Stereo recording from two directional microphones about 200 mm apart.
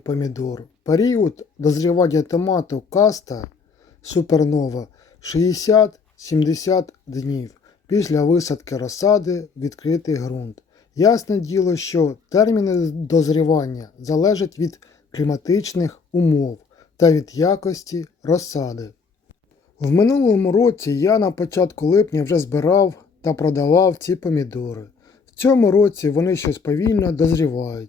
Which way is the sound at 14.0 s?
15° left (ahead or behind).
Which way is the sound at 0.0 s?
15° left (ahead or behind).